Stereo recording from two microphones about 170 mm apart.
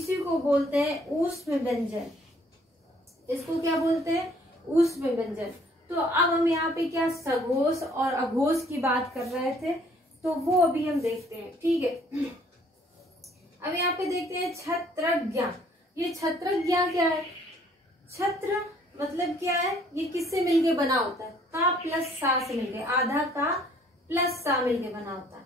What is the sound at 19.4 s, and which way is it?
A woman's voice, 20° right (ahead or behind).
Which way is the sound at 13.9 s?
20° right (ahead or behind).